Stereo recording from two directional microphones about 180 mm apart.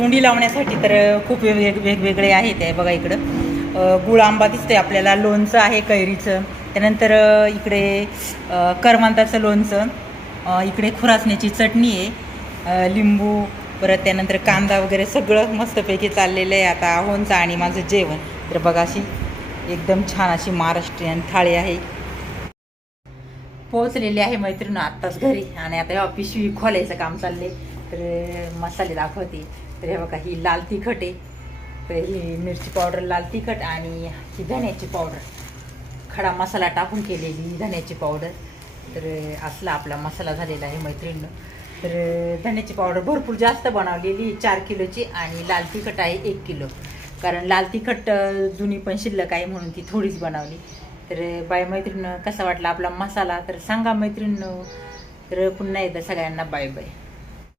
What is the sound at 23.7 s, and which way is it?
A woman's voice, 5° right (ahead or behind).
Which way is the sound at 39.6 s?
15° right (ahead or behind).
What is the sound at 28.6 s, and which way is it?
A woman's voice, 10° right (ahead or behind).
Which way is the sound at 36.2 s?
15° right (ahead or behind).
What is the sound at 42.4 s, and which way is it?
A woman's voice, 15° right (ahead or behind).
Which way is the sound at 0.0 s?
5° right (ahead or behind).